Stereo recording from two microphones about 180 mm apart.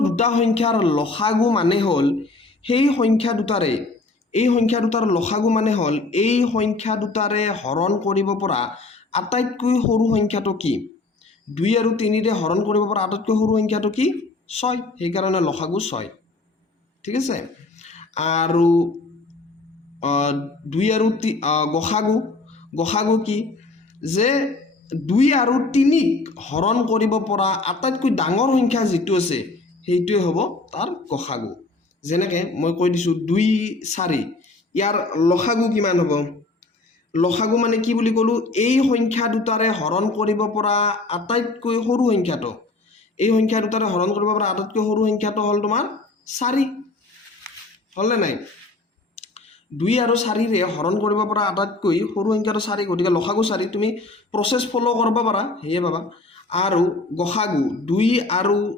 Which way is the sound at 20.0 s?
40° left (ahead or behind).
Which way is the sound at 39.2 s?
35° left (ahead or behind).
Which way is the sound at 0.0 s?
40° left (ahead or behind).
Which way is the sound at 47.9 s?
45° left (ahead or behind).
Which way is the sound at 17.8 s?
40° left (ahead or behind).